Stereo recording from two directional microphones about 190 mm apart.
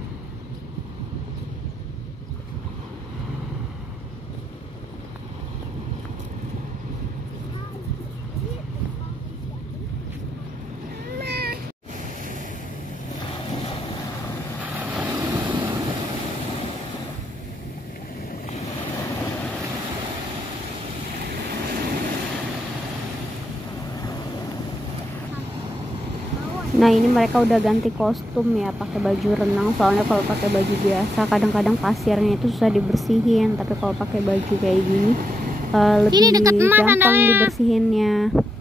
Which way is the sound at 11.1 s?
55° right (ahead or behind).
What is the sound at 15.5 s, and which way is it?
Vehicle, 25° right (ahead or behind).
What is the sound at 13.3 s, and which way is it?
Boat, 25° left (ahead or behind).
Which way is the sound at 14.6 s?
10° right (ahead or behind).